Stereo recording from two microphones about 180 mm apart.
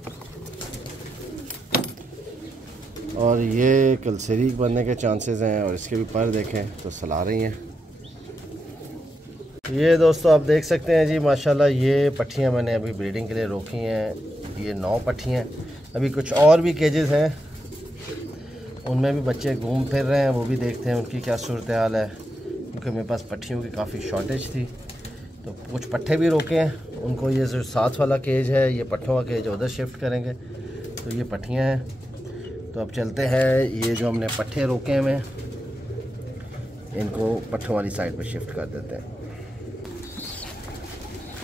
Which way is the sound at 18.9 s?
Centre (ahead or behind).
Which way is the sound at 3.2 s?
45° right (ahead or behind).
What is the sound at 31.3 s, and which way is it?
A man's voice, 5° right (ahead or behind).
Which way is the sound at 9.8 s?
Centre (ahead or behind).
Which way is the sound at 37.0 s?
5° right (ahead or behind).